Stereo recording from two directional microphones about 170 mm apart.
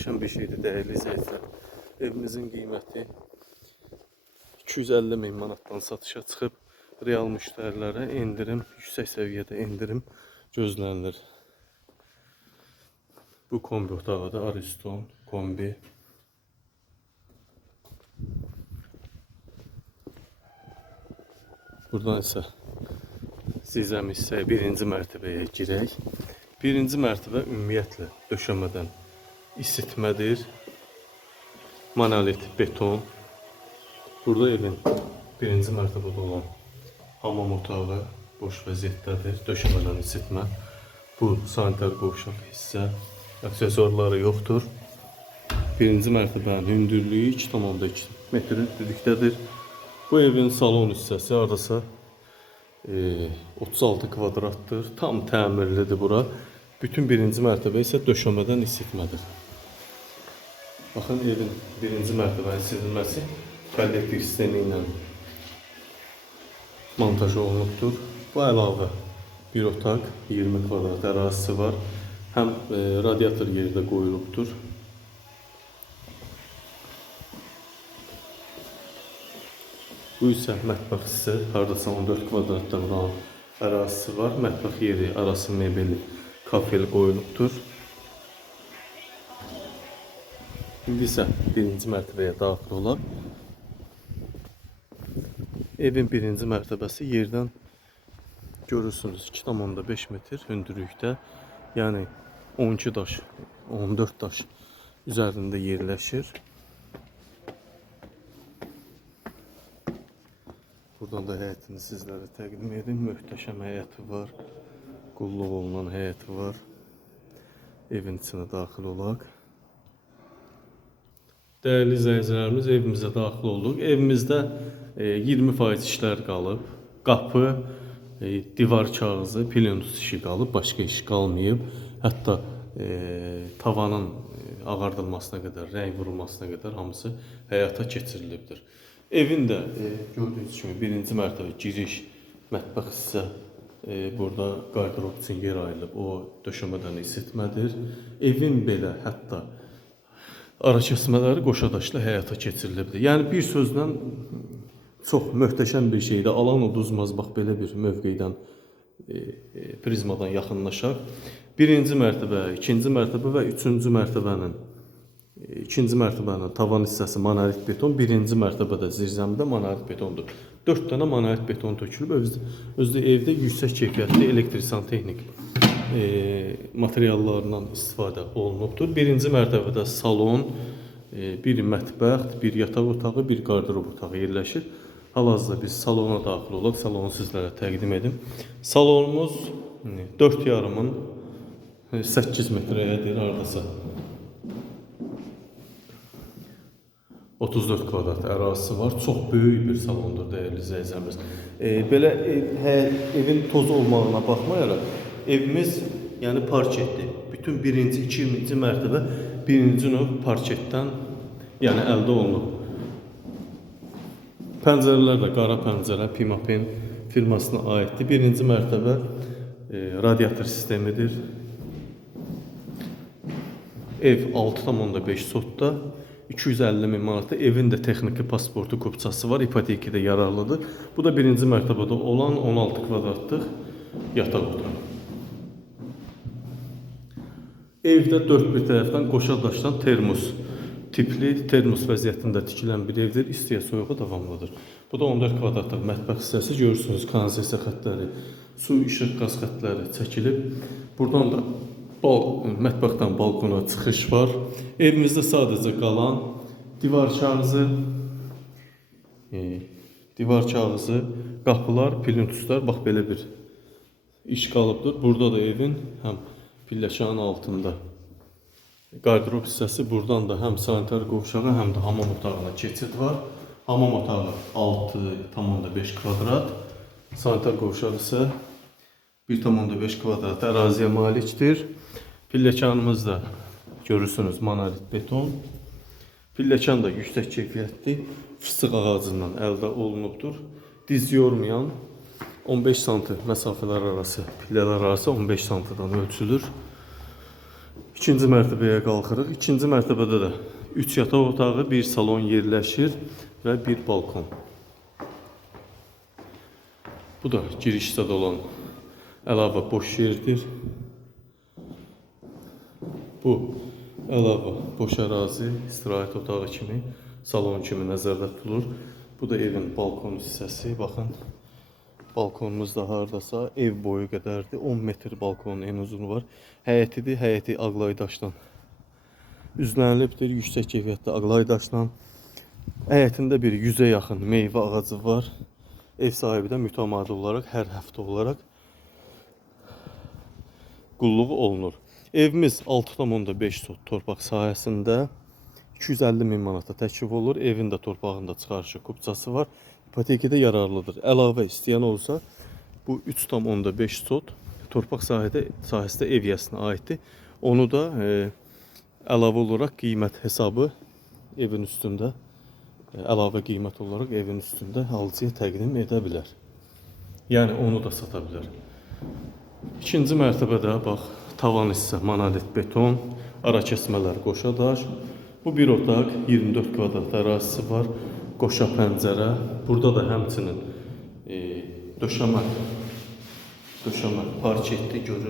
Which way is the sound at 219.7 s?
10° left (ahead or behind).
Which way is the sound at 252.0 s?
5° left (ahead or behind).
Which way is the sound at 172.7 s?
30° left (ahead or behind).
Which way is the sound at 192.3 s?
30° right (ahead or behind).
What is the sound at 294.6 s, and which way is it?
Speech, 15° right (ahead or behind).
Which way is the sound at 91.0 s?
25° left (ahead or behind).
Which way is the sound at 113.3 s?
10° right (ahead or behind).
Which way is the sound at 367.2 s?
20° left (ahead or behind).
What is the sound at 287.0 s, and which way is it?
Speech, 10° right (ahead or behind).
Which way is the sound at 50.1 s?
30° left (ahead or behind).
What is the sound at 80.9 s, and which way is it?
Speech, 10° left (ahead or behind).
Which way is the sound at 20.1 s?
25° right (ahead or behind).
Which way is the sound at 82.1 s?
30° right (ahead or behind).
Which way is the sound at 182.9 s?
25° right (ahead or behind).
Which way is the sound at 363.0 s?
25° left (ahead or behind).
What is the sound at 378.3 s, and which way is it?
A man's voice, 15° left (ahead or behind).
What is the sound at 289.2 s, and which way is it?
Speech, 15° right (ahead or behind).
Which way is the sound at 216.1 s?
60° right (ahead or behind).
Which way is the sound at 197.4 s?
5° left (ahead or behind).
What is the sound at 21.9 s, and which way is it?
Speech, 30° right (ahead or behind).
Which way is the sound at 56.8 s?
10° right (ahead or behind).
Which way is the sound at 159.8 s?
5° right (ahead or behind).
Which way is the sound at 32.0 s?
5° left (ahead or behind).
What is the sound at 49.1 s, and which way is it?
Speech, 10° right (ahead or behind).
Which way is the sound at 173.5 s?
15° left (ahead or behind).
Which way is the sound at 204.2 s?
15° right (ahead or behind).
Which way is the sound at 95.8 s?
10° left (ahead or behind).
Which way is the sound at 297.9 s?
20° right (ahead or behind).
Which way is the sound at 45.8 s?
65° right (ahead or behind).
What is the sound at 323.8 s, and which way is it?
Speech, 10° right (ahead or behind).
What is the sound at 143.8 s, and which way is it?
Speech, 10° left (ahead or behind).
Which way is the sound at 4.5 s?
35° right (ahead or behind).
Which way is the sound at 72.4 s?
15° left (ahead or behind).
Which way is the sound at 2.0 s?
20° right (ahead or behind).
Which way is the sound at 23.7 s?
10° right (ahead or behind).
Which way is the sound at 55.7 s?
25° right (ahead or behind).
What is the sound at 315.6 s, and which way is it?
Speech, 10° right (ahead or behind).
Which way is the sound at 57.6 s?
40° right (ahead or behind).